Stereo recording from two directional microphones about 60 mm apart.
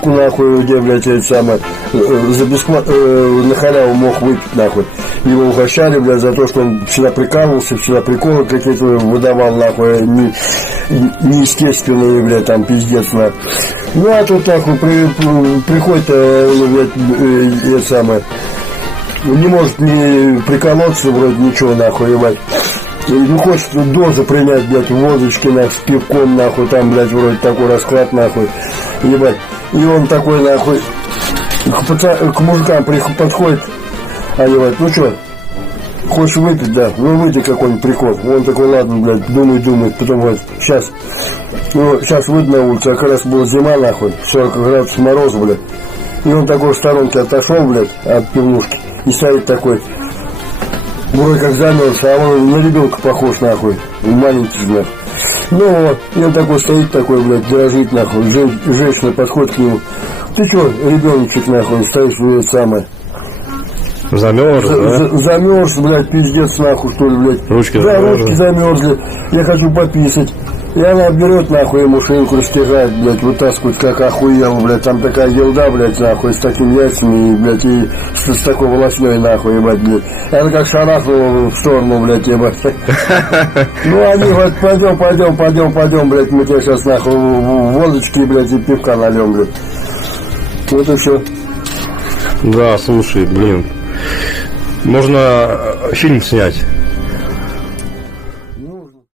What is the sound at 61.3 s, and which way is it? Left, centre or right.
Speech, left.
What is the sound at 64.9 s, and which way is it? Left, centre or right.
Speech, left.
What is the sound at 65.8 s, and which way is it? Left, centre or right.
Speech, left.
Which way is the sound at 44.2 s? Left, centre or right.
Left.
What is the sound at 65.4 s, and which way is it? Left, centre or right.
A man's voice, left.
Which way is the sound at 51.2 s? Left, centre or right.
Left.